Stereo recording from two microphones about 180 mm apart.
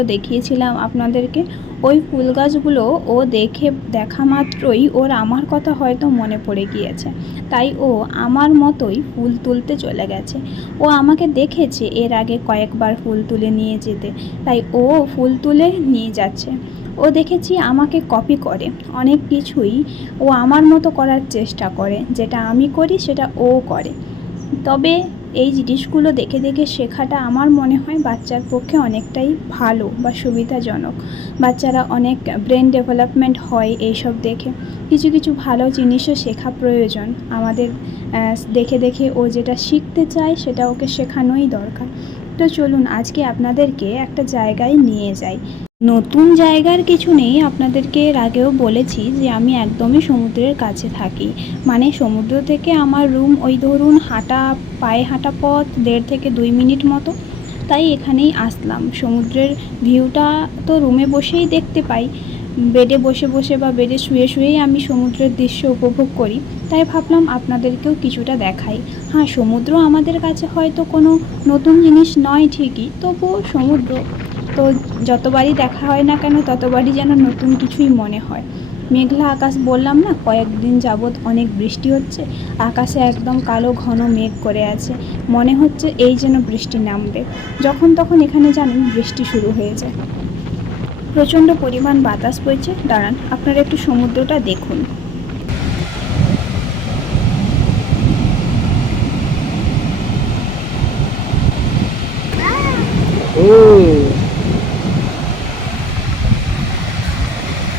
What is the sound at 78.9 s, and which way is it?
A woman's voice, 30° left (ahead or behind).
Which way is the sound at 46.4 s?
45° left (ahead or behind).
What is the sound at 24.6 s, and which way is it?
A woman's voice, 35° left (ahead or behind).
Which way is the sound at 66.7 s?
30° left (ahead or behind).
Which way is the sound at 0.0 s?
35° left (ahead or behind).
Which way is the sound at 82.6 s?
30° left (ahead or behind).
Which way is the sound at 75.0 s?
35° left (ahead or behind).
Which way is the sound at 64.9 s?
35° left (ahead or behind).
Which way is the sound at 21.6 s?
35° left (ahead or behind).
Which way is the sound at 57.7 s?
40° left (ahead or behind).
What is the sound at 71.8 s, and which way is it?
A woman's voice, 35° left (ahead or behind).